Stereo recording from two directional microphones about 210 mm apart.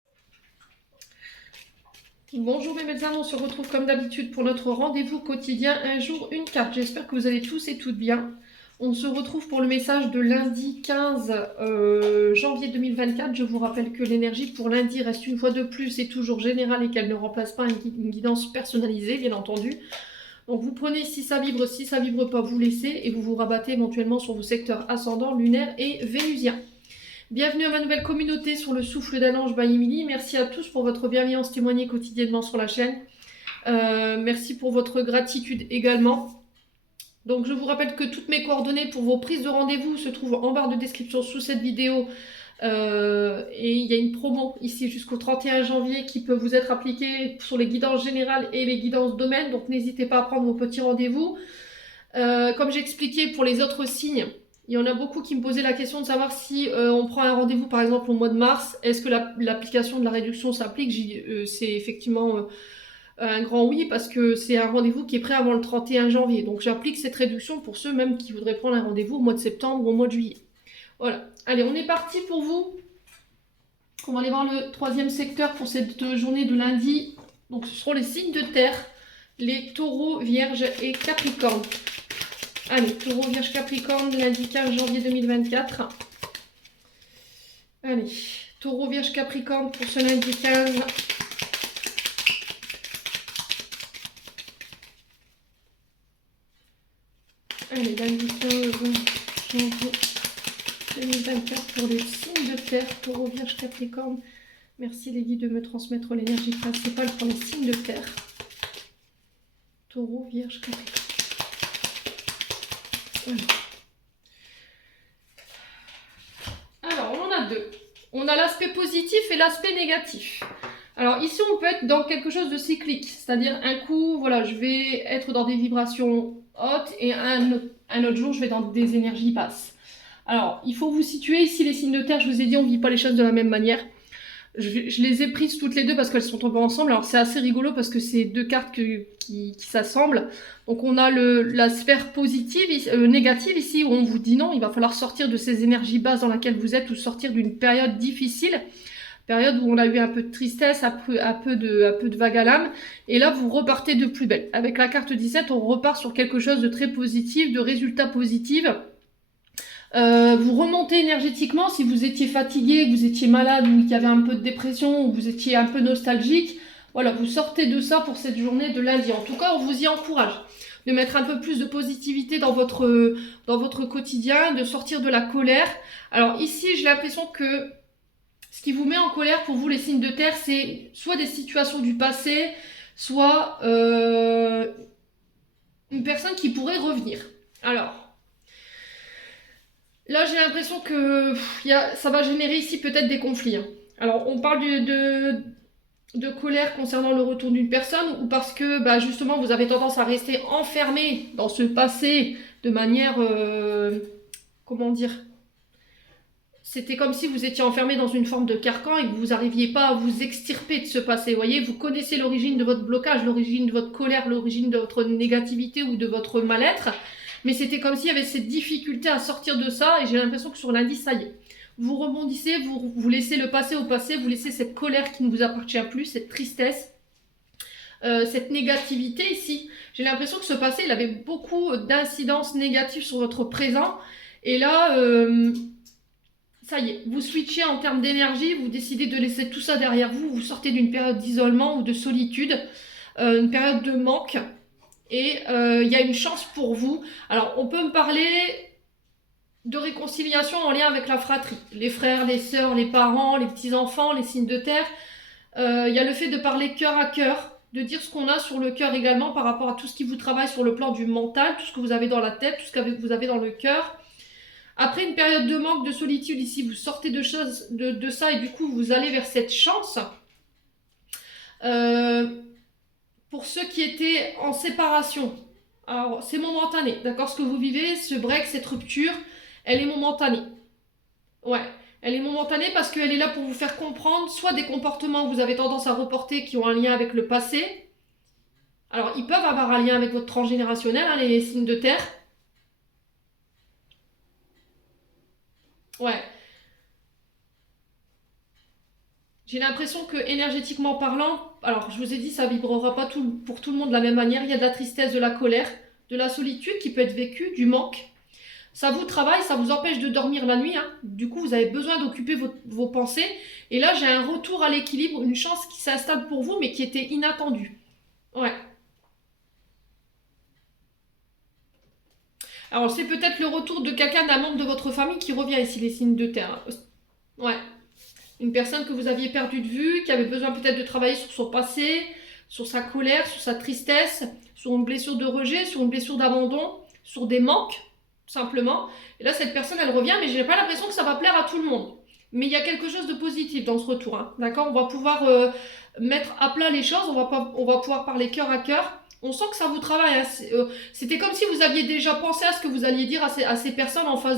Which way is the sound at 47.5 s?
60° right (ahead or behind).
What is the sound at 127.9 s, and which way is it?
Speech, 35° right (ahead or behind).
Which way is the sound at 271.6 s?
35° right (ahead or behind).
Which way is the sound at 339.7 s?
35° right (ahead or behind).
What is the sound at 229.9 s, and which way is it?
Speech, 40° right (ahead or behind).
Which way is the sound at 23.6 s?
35° right (ahead or behind).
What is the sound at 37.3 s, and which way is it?
Speech, 40° right (ahead or behind).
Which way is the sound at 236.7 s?
40° right (ahead or behind).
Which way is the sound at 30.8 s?
45° right (ahead or behind).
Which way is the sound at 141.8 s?
45° right (ahead or behind).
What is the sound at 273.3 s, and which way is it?
Speech, 35° right (ahead or behind).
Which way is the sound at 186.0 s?
45° right (ahead or behind).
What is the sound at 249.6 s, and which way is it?
Speech, 35° right (ahead or behind).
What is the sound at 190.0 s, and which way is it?
Speech, 40° right (ahead or behind).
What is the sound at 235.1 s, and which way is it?
Speech, 40° right (ahead or behind).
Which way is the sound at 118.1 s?
40° right (ahead or behind).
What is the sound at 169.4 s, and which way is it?
Speech, 40° right (ahead or behind).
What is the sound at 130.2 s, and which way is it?
Speech, 30° right (ahead or behind).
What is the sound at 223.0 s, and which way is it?
Speech, 40° right (ahead or behind).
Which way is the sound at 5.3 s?
45° right (ahead or behind).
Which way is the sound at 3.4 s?
45° right (ahead or behind).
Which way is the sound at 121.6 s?
45° right (ahead or behind).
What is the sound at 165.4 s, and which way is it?
Speech, 35° right (ahead or behind).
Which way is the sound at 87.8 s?
40° right (ahead or behind).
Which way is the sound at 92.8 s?
35° right (ahead or behind).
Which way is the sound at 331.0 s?
35° right (ahead or behind).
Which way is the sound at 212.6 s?
40° right (ahead or behind).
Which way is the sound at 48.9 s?
40° right (ahead or behind).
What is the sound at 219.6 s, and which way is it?
A woman's voice, 40° right (ahead or behind).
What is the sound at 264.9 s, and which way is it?
Speech, 35° right (ahead or behind).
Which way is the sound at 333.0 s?
35° right (ahead or behind).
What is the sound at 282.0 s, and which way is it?
Speech, 35° right (ahead or behind).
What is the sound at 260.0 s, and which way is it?
Speech, 35° right (ahead or behind).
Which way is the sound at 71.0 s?
40° right (ahead or behind).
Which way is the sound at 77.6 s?
40° right (ahead or behind).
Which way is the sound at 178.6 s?
45° right (ahead or behind).